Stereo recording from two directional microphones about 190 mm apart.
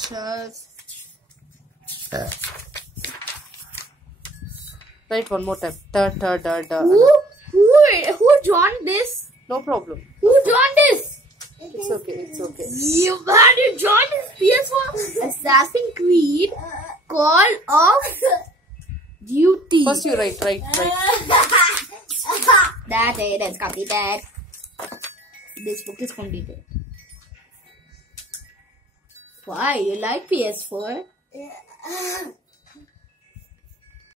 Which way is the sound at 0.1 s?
20° right (ahead or behind).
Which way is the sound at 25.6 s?
15° right (ahead or behind).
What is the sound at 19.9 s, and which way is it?
A woman's voice, centre (ahead or behind).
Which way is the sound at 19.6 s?
25° right (ahead or behind).